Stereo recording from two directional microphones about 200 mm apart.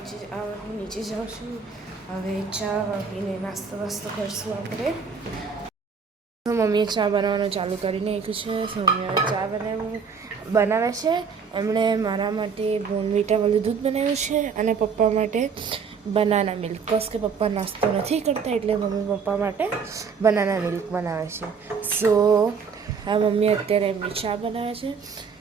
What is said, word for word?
આવવાનું નીચે જાઉં હવે ચા પીને નાસ્તો વાસ્તો કરશું આપણે. મમ્મીએ ચા બનાવવાનું ચાલુ કરી નાખ્યું છે. મમ્મીએ ચા બનાવ્યું બનાવે છે. એમણે મારા માટે બોર્નવિટાવાળું દૂધ બનાવ્યું છે અને પપ્પા માટે બનાના મિલ્ક. બસ કે પપ્પા નાસ્તો નથી કરતા એટલે મમ્મી પપ્પા માટે બનાના મિલ્ક બનાવે છે. સો આ મમ્મી અત્યારે એમની ચા બનાવે છે.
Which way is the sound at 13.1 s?
30° right (ahead or behind).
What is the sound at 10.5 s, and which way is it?
Speech, 15° right (ahead or behind).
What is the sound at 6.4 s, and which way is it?
Speech, 15° right (ahead or behind).